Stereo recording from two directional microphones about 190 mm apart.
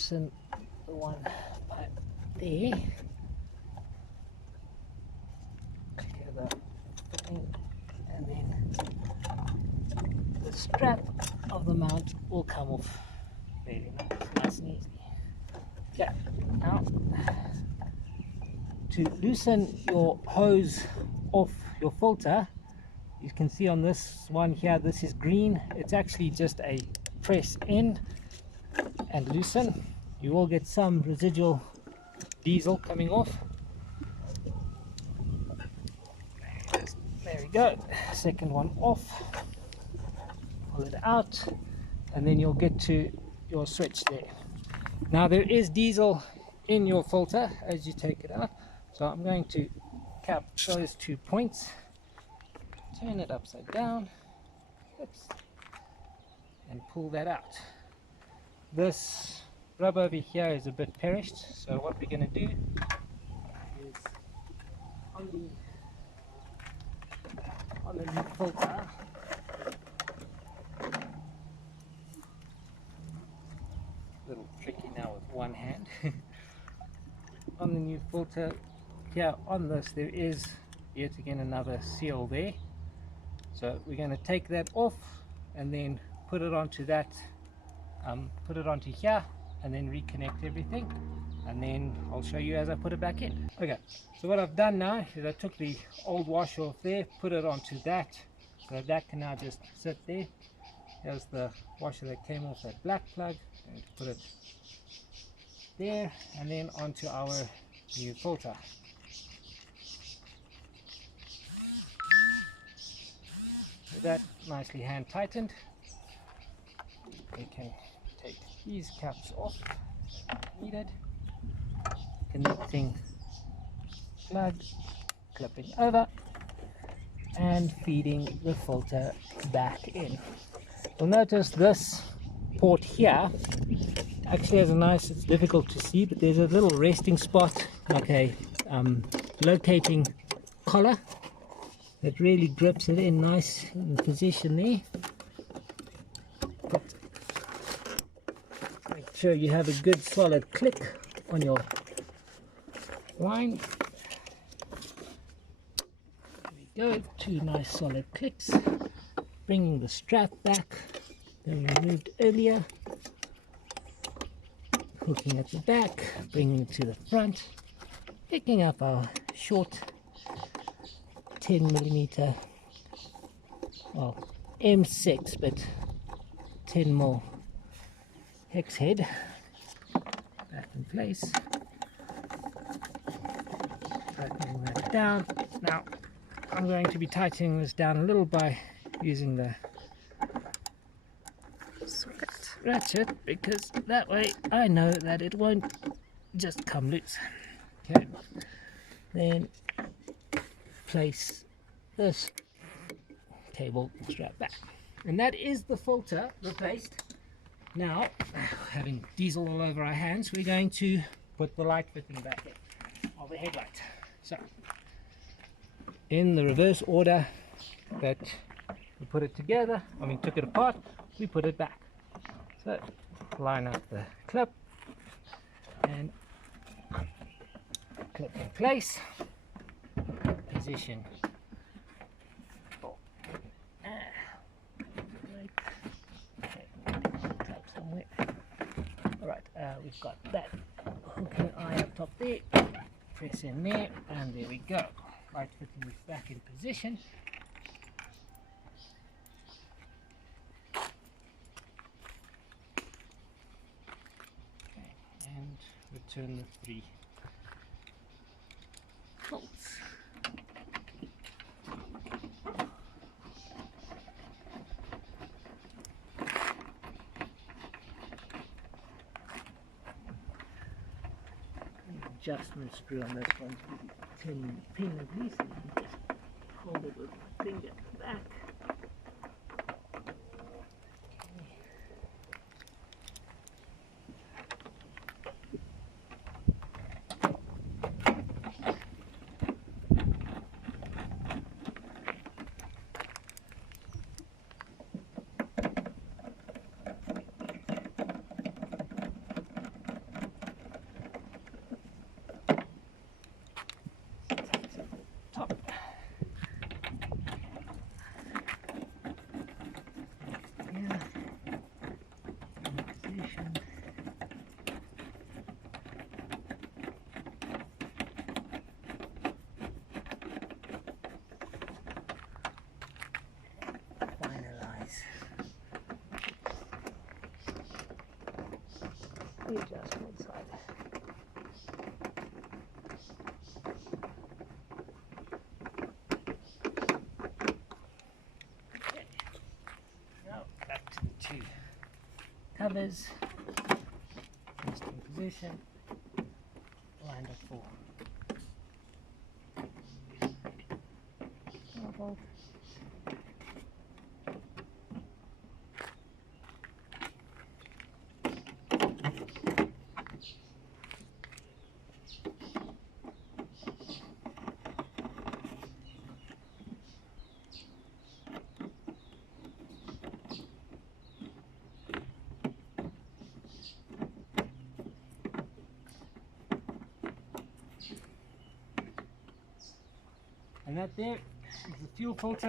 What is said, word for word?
And the one pipe there. Clear the fitting, and then the strap of the mount will come off very nice, nice and easy. Okay, now to loosen your hose off your filter, you can see on this one here, this is green. It's actually just a press in and loosen. You will get some residual diesel coming off. There we go. Second one off. Pull it out, and then you'll get to your switch there. Now there is diesel in your filter as you take it out, so I'm going to cap those two points, turn it upside down, oops, and pull that out. This rubber over here is a bit perished, so what we're going to do is on the on the new filter, a little tricky now with one hand. On the new filter here on this, there is yet again another seal there, so we're going to take that off and then put it onto that um, put it onto here, and then reconnect everything, and then I'll show you as I put it back in. Okay, so what I've done now is I took the old washer off there, put it onto that, so that can now just sit there. Here's the washer that came off that black plug, and put it there, and then onto our new filter. With that nicely hand tightened, we can take these caps off if needed, connecting plug, clipping over, and feeding the filter back in. You'll notice this port here actually has a nice, it's difficult to see, but there's a little resting spot, like a um, locating collar that really grips it in nice in position there. But make sure you have a good solid click on your line. There we go, two nice solid clicks. Bringing the strap back that we removed earlier, hooking at the back, bringing it to the front, picking up our short ten millimeter, well, M six, but ten mil hex head back in place, tightening that down. Now I'm going to be tightening this down a little by using the ratchet, because that way I know that it won't just come loose. Okay, then place this cable strap back, and that is the filter replaced. Now, having diesel all over our hands, we're going to put the light fitting back in of the headlight. So, in the reverse order that we put it together, I mean took it apart, we put it back. So, line up the clip and clip in place, position Alright, uh, we've got that hooking eye up top there, press in there, and there we go. Light fitting is back in position. Okay, and return the three bolts. Adjustment screw on this one to be ten pin at least, and you just hold it with my finger at the back. The adjustment side. Okay. Now back to the two covers. Just in position. Lined up for bolt. And that there is the fuel filter.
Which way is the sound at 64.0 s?
20° left (ahead or behind).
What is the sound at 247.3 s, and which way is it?
Coin, centre (ahead or behind).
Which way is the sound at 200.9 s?
55° left (ahead or behind).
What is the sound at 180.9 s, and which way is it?
Speech, 50° left (ahead or behind).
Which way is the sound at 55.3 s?
15° left (ahead or behind).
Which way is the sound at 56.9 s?
Centre (ahead or behind).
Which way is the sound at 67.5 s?
15° right (ahead or behind).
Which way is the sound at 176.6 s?
40° left (ahead or behind).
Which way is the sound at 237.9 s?
5° left (ahead or behind).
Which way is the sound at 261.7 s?
5° right (ahead or behind).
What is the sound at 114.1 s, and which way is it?
Speech, 5° left (ahead or behind).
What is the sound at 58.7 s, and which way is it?
Speech, 10° right (ahead or behind).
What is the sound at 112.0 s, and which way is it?
Music, 15° right (ahead or behind).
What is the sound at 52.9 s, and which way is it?
Speech, centre (ahead or behind).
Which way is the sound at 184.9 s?
40° left (ahead or behind).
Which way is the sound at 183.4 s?
10° right (ahead or behind).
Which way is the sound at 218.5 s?
10° left (ahead or behind).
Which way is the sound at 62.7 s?
15° right (ahead or behind).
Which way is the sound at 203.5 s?
50° left (ahead or behind).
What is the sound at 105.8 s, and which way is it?
Speech, centre (ahead or behind).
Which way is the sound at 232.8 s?
5° left (ahead or behind).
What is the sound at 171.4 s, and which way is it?
Speech, 50° left (ahead or behind).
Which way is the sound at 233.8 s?
20° left (ahead or behind).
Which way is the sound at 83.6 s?
5° left (ahead or behind).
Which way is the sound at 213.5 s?
55° left (ahead or behind).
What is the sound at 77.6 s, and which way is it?
Speech, 5° left (ahead or behind).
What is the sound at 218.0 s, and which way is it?
Speech, 30° left (ahead or behind).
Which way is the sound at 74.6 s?
5° left (ahead or behind).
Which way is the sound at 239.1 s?
Centre (ahead or behind).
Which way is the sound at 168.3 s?
45° left (ahead or behind).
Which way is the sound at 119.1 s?
25° left (ahead or behind).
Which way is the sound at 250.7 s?
25° left (ahead or behind).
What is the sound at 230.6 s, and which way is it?
Speech, 10° left (ahead or behind).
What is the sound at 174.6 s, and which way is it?
Speech, 45° left (ahead or behind).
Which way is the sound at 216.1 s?
40° left (ahead or behind).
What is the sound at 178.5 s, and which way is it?
Speech, 45° left (ahead or behind).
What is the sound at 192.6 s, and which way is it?
Speech, 50° left (ahead or behind).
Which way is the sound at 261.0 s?
5° left (ahead or behind).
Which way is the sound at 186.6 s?
40° left (ahead or behind).